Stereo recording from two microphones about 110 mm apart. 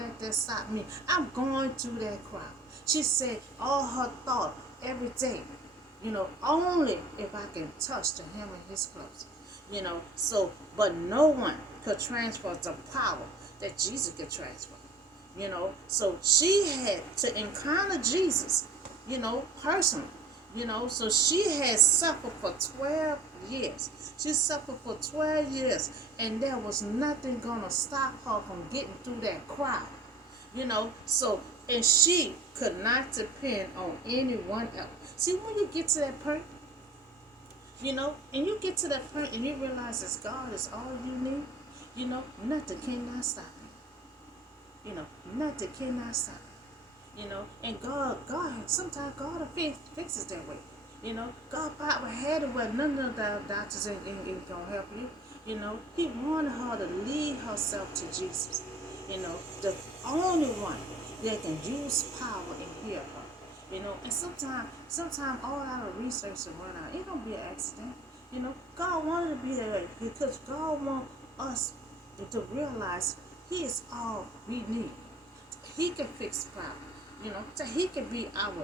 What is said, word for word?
That's not me. I'm going through that crowd. She said all her thought every day, you know, only if I can touch the hem of his clothes. You know, so, but no one could transfer the power that Jesus could transfer. You know, so she had to encounter Jesus, you know, personally. You know, so she had suffered for twelve years. She suffered for twelve years, and there was nothing going to stop her from getting through that crowd. You know, so, and she could not depend on anyone else. See, when you get to that point, you know, and you get to that point and you realize that God is all you need, you know, nothing cannot stop you. You know, nothing cannot stop you. You know, and God, God, sometimes God fix, fixes that way. You know, God probably had it where none of the doctors ain't, ain't, ain't going to help you. You know, he wanted her to lead herself to Jesus. You know, the only one that can use power and heal her. You know, and sometimes, sometimes all out of research and run out, it don't be an accident. You know, God wanted to be that way because God wants us to realize he is all we need. He can fix the problem. You know, so he can be our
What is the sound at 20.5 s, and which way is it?
A woman's voice, 35° right (ahead or behind).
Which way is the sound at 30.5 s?
35° right (ahead or behind).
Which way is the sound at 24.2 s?
35° right (ahead or behind).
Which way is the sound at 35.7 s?
30° right (ahead or behind).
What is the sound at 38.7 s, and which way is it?
A woman's voice, 30° right (ahead or behind).